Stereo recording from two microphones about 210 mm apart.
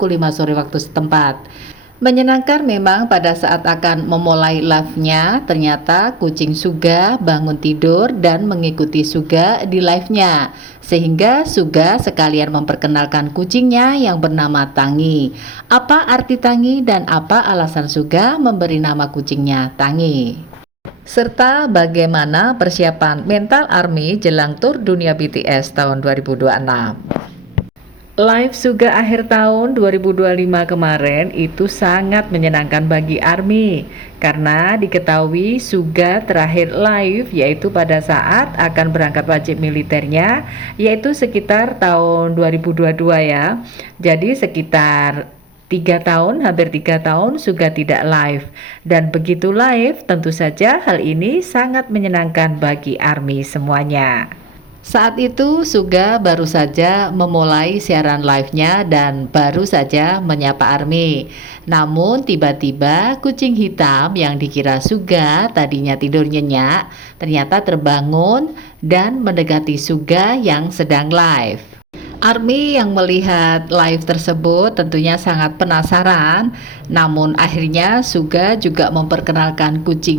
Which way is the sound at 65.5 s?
40° right (ahead or behind).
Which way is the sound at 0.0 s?
25° right (ahead or behind).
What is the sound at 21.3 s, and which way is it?
A woman's voice, 35° right (ahead or behind).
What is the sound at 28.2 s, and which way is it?
A woman's voice, 25° right (ahead or behind).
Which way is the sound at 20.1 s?
35° right (ahead or behind).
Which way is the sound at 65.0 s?
60° right (ahead or behind).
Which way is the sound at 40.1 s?
25° right (ahead or behind).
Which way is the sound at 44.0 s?
25° right (ahead or behind).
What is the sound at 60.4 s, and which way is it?
A woman's voice, 65° right (ahead or behind).